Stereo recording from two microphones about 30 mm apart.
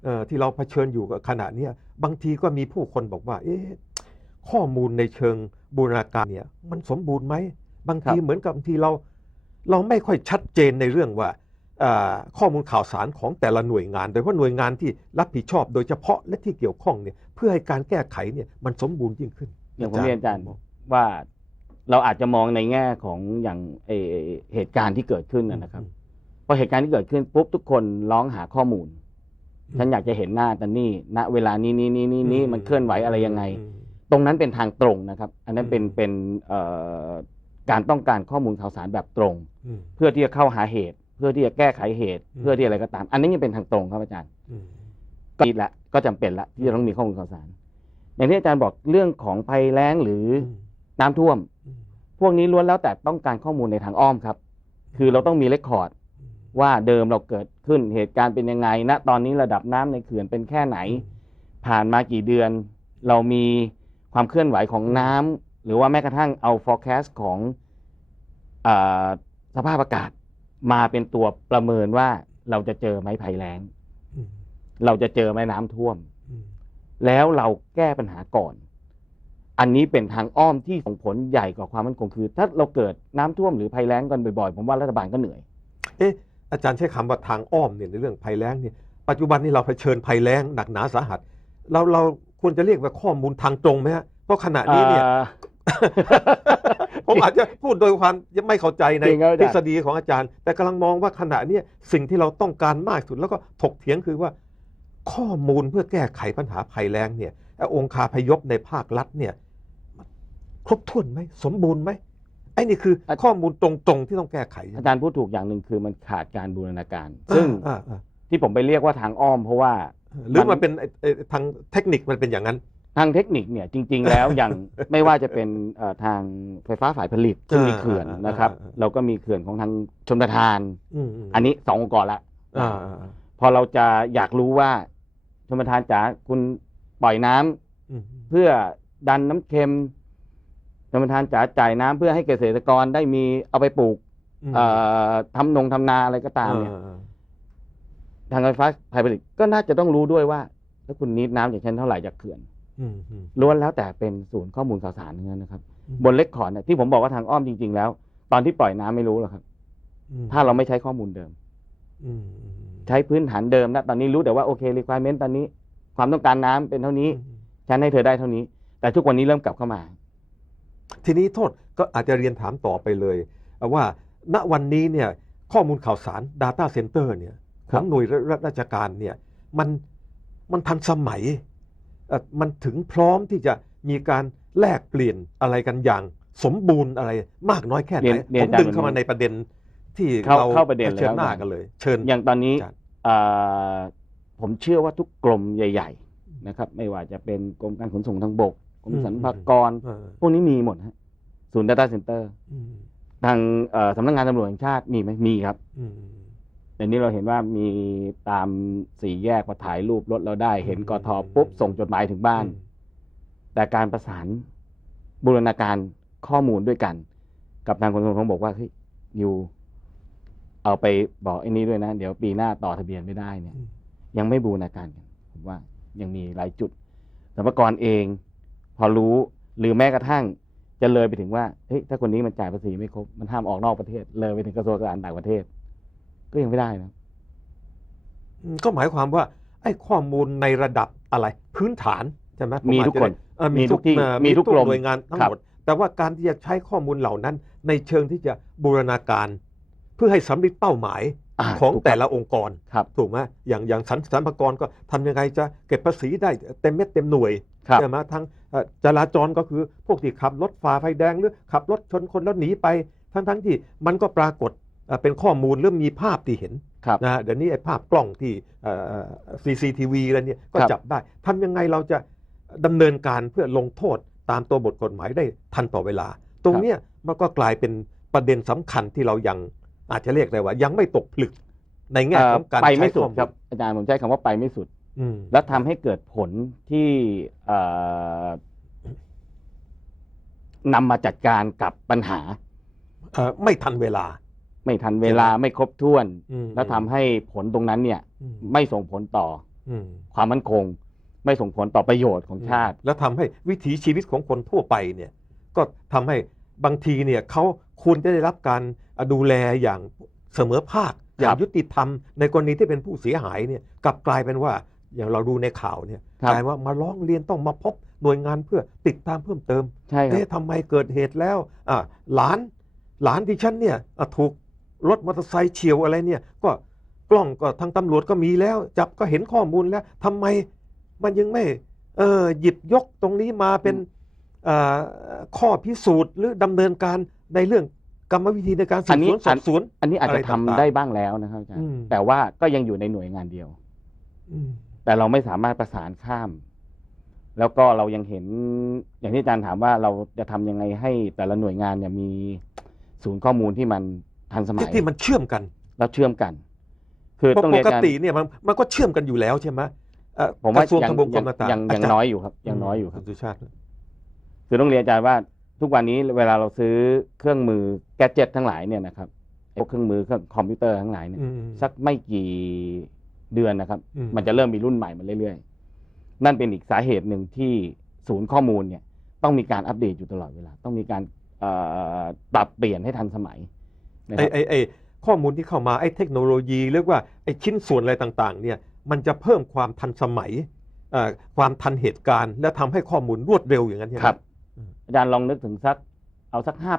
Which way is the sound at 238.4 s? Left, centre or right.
Left.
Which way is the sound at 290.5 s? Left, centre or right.
Left.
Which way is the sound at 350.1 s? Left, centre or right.
Left.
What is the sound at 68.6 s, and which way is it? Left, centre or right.
Speech, left.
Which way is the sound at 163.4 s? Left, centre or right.
Left.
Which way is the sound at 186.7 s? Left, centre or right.
Left.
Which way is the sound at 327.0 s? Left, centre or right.
Left.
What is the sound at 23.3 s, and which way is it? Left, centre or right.
A man's voice, centre.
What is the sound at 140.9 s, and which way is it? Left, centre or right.
Speech, left.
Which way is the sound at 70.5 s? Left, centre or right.
Left.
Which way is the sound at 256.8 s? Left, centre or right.
Left.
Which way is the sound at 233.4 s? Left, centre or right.
Centre.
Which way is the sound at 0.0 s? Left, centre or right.
Left.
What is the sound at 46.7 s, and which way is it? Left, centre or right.
Speech, left.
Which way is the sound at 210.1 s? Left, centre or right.
Left.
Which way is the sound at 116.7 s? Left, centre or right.
Left.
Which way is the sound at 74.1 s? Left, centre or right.
Left.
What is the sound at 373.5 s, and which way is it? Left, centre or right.
A man's voice, left.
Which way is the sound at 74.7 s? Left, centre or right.
Left.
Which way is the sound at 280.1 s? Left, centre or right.
Left.